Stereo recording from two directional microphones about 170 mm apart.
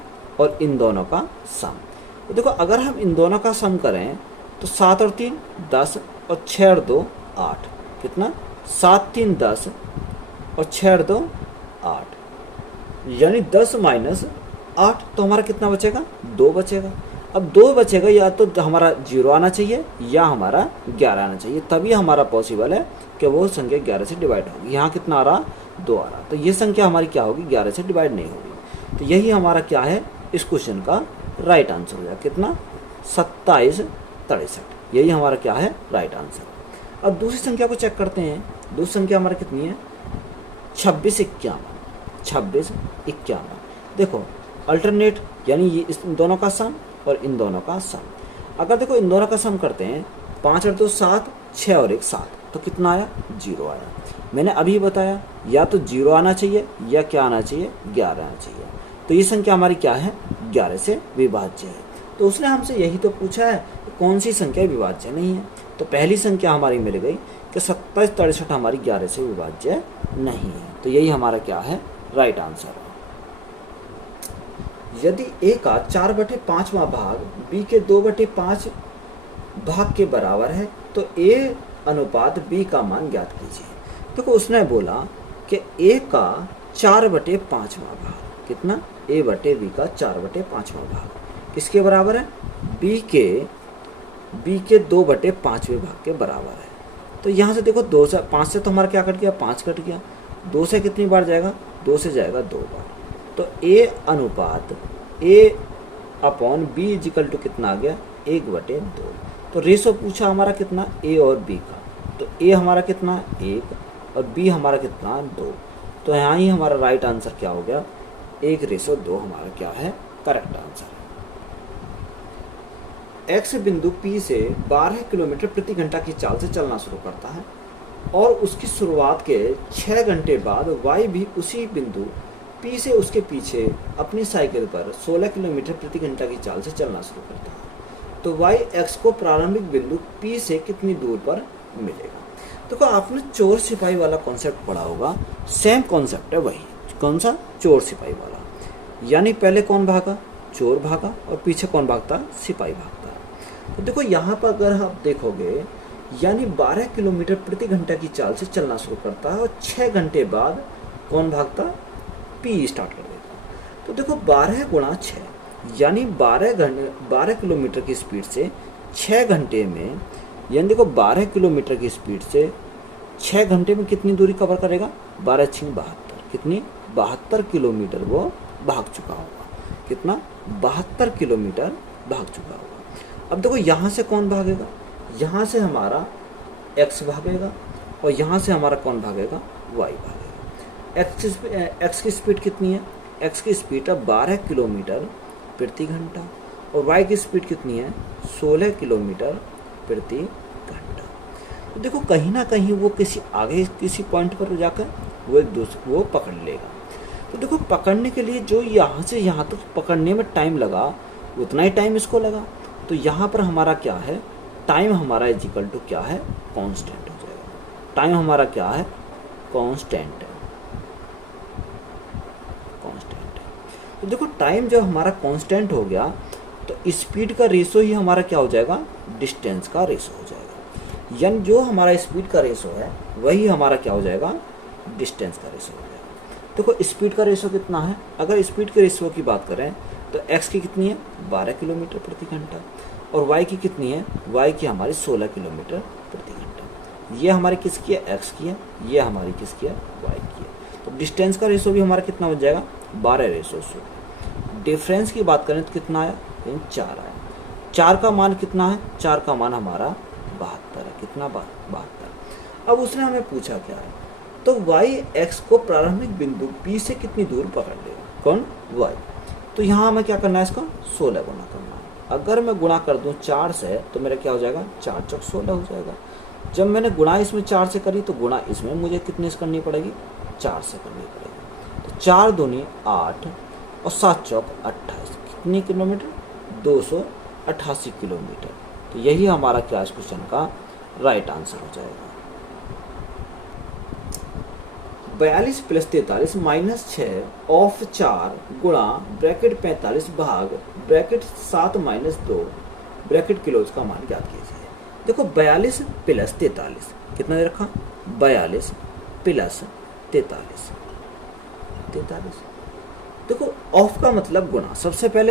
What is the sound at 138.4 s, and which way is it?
Speech, 65° right (ahead or behind).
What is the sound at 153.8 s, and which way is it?
Speech, 60° right (ahead or behind).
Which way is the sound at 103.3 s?
55° right (ahead or behind).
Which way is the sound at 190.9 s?
75° right (ahead or behind).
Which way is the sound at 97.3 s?
55° right (ahead or behind).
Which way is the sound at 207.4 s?
40° right (ahead or behind).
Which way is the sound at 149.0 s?
55° right (ahead or behind).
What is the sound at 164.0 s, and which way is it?
Speech, 75° right (ahead or behind).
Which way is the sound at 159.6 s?
75° right (ahead or behind).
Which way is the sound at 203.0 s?
45° right (ahead or behind).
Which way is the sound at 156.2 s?
75° right (ahead or behind).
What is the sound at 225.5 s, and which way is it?
Speech, 45° right (ahead or behind).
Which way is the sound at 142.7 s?
70° right (ahead or behind).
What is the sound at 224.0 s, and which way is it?
Speech, 45° right (ahead or behind).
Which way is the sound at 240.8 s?
45° right (ahead or behind).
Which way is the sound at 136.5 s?
60° right (ahead or behind).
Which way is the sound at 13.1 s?
55° right (ahead or behind).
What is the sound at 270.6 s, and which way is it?
Speech, 40° right (ahead or behind).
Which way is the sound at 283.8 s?
35° right (ahead or behind).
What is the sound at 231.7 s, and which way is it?
Speech, 60° right (ahead or behind).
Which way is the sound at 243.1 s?
45° right (ahead or behind).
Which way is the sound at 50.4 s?
70° right (ahead or behind).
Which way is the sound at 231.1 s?
40° right (ahead or behind).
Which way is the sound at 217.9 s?
40° right (ahead or behind).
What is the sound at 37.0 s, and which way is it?
Speech, 55° right (ahead or behind).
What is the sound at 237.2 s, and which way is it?
Speech, 25° right (ahead or behind).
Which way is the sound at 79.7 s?
70° right (ahead or behind).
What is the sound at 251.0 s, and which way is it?
Speech, 50° right (ahead or behind).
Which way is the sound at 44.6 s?
40° right (ahead or behind).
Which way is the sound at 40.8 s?
40° right (ahead or behind).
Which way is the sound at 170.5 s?
40° right (ahead or behind).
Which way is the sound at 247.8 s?
45° right (ahead or behind).